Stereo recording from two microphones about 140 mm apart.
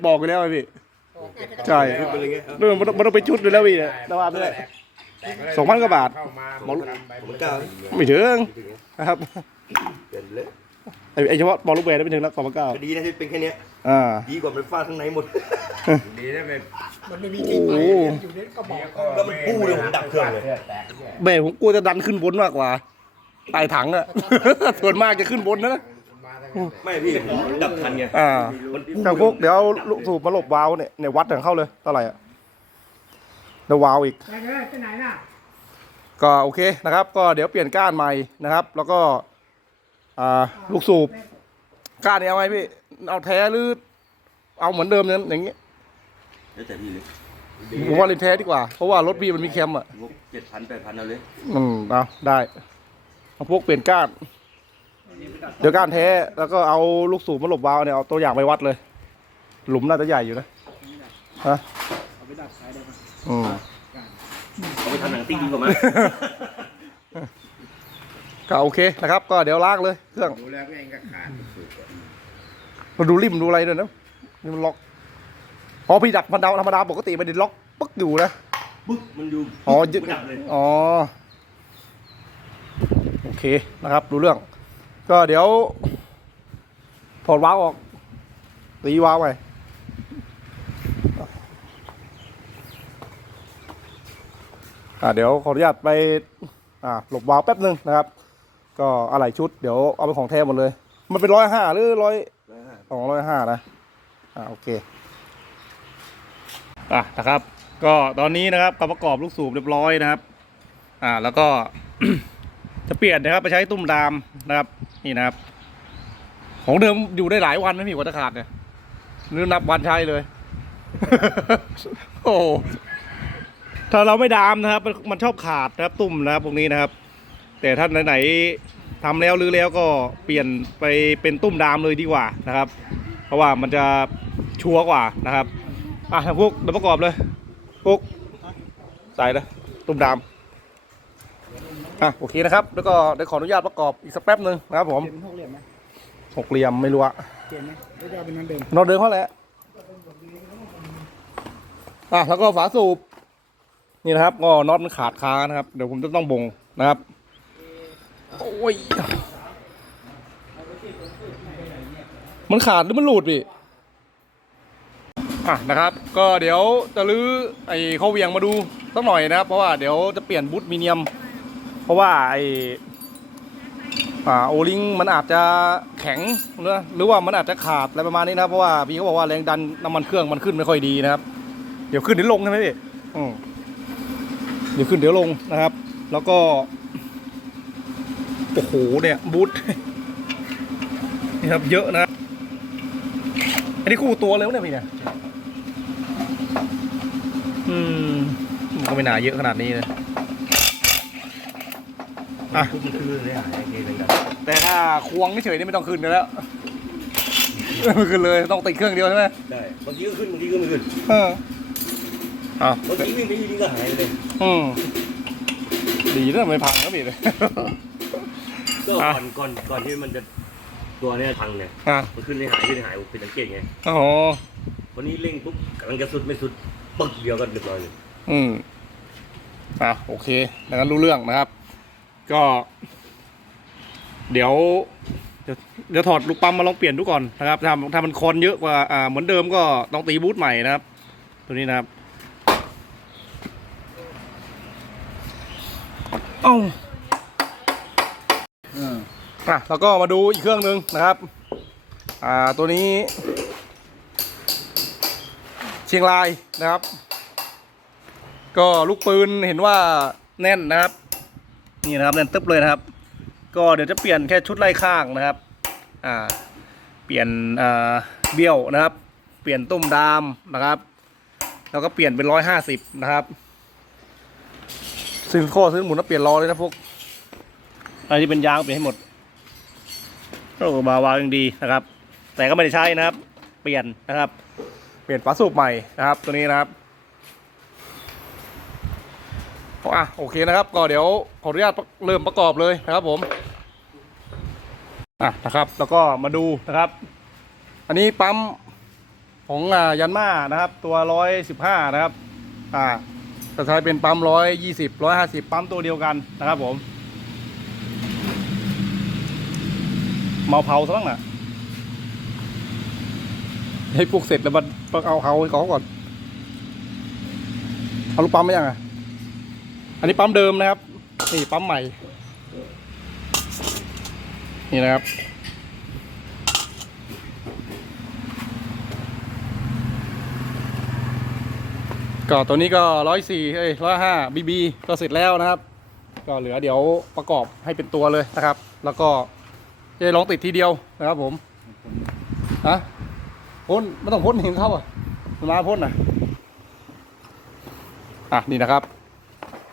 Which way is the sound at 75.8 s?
25° right (ahead or behind).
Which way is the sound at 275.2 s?
15° right (ahead or behind).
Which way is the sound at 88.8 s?
15° right (ahead or behind).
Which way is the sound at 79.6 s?
20° right (ahead or behind).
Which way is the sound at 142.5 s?
Centre (ahead or behind).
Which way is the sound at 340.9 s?
20° left (ahead or behind).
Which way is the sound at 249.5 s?
20° right (ahead or behind).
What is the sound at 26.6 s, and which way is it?
Speech, 35° right (ahead or behind).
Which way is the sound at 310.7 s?
50° right (ahead or behind).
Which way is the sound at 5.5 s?
20° right (ahead or behind).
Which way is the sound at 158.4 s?
10° right (ahead or behind).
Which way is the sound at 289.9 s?
15° right (ahead or behind).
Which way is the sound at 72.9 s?
25° right (ahead or behind).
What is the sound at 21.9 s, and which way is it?
Speech, 45° right (ahead or behind).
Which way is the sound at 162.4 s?
40° right (ahead or behind).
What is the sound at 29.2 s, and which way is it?
Speech, 25° right (ahead or behind).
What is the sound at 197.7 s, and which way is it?
Speech, 5° right (ahead or behind).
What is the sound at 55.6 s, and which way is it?
Speech, 25° right (ahead or behind).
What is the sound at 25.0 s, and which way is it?
Speech, 35° right (ahead or behind).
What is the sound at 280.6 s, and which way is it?
Speech, centre (ahead or behind).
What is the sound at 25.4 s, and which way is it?
Speech, 20° right (ahead or behind).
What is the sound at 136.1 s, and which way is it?
A man's voice, 10° right (ahead or behind).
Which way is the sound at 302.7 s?
25° right (ahead or behind).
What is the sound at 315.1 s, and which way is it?
Speech, 25° right (ahead or behind).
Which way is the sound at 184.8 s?
25° right (ahead or behind).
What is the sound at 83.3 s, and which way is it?
A man's voice, 35° right (ahead or behind).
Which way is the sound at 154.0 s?
25° right (ahead or behind).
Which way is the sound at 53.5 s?
40° right (ahead or behind).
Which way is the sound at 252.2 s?
20° right (ahead or behind).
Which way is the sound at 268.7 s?
10° right (ahead or behind).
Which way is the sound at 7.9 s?
20° right (ahead or behind).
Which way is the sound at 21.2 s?
40° right (ahead or behind).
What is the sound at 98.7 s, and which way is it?
Speech, 15° right (ahead or behind).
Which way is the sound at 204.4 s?
20° right (ahead or behind).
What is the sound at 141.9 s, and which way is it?
A man's voice, 15° left (ahead or behind).